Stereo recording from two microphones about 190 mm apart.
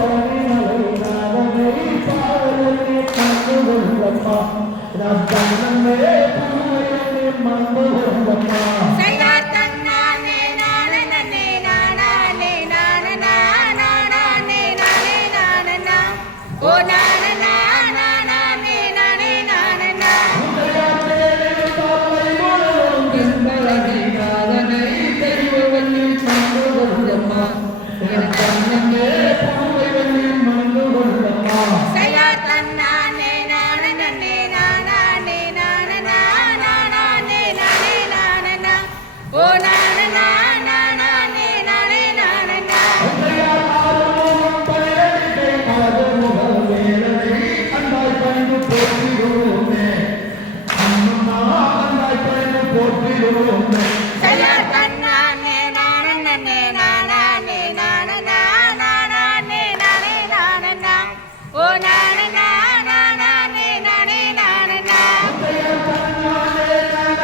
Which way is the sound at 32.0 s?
60° right (ahead or behind).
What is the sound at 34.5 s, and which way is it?
Music, 55° right (ahead or behind).